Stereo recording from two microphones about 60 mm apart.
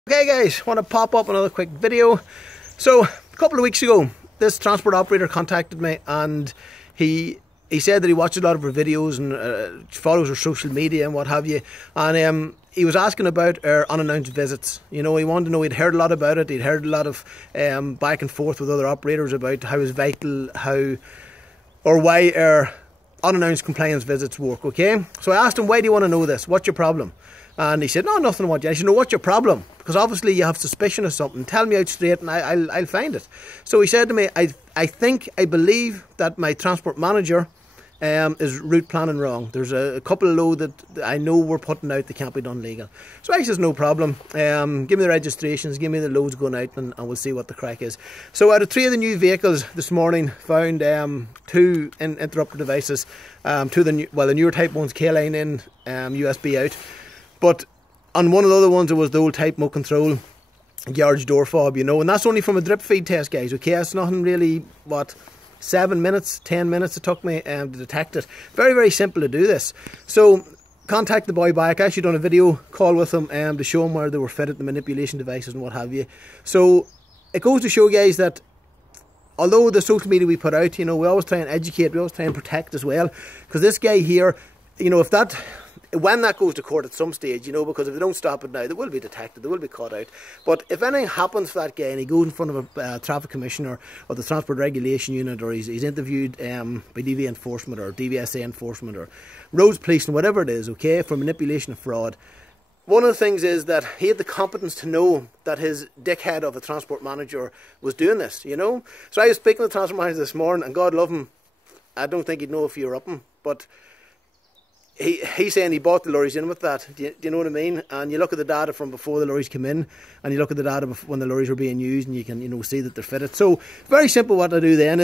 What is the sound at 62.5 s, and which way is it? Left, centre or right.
A man's voice, centre.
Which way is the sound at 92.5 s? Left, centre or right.
Centre.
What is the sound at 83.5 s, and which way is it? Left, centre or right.
A man's voice, right.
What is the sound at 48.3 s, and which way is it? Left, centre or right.
Speech, centre.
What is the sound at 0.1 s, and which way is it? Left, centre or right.
Speech, centre.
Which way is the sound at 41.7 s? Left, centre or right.
Right.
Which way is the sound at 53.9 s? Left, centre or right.
Centre.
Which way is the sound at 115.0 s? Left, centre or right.
Centre.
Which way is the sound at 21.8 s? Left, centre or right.
Centre.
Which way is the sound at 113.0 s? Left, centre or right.
Right.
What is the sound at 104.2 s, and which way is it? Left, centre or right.
Speech, centre.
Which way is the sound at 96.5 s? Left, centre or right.
Centre.